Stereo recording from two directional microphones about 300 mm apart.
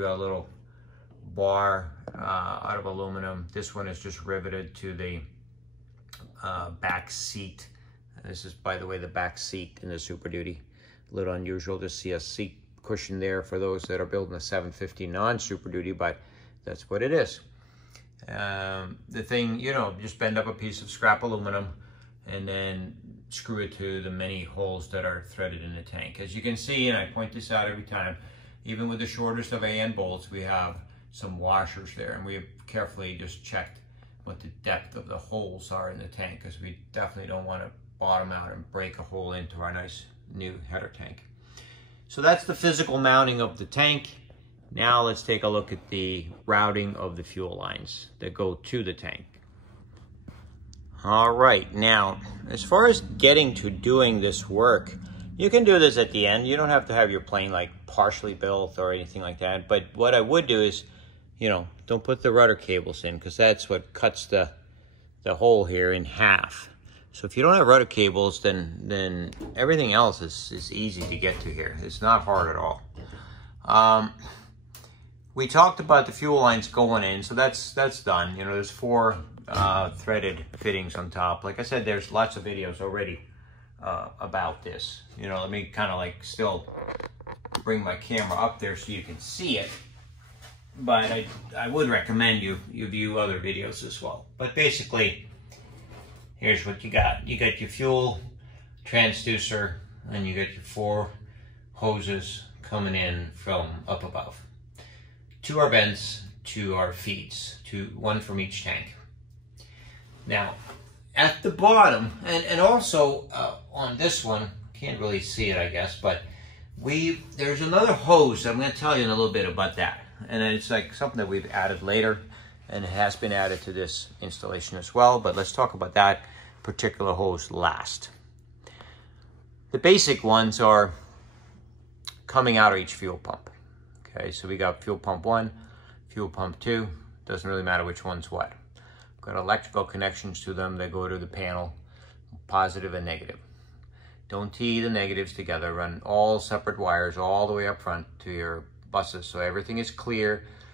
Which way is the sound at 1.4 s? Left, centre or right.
Centre.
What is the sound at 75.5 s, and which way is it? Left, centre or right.
Speech, centre.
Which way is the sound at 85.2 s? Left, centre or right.
Centre.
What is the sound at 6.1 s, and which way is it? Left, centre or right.
Speech, centre.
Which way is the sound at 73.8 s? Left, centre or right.
Centre.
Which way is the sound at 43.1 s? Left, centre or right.
Centre.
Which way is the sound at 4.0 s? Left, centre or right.
Centre.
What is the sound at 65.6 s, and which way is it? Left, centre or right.
Speech, centre.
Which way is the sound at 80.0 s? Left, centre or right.
Centre.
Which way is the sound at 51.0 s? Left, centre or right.
Centre.